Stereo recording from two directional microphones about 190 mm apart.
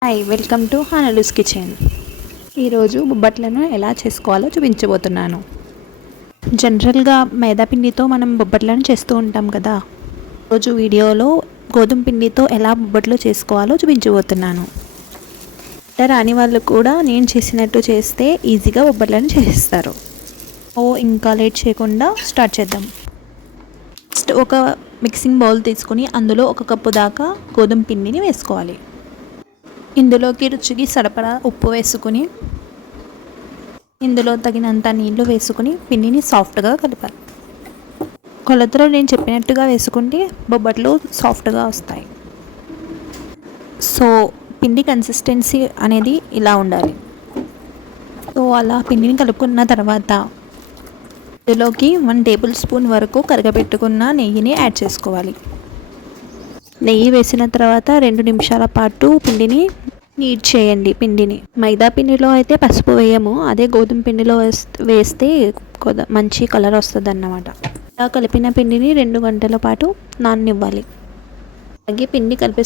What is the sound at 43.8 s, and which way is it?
A woman's voice, 45° left (ahead or behind).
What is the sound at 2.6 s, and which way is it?
Speech, 40° left (ahead or behind).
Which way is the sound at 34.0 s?
40° left (ahead or behind).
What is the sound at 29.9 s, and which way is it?
A woman's voice, 40° left (ahead or behind).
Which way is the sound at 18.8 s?
50° left (ahead or behind).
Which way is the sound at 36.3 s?
50° left (ahead or behind).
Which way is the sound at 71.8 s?
40° left (ahead or behind).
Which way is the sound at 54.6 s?
50° left (ahead or behind).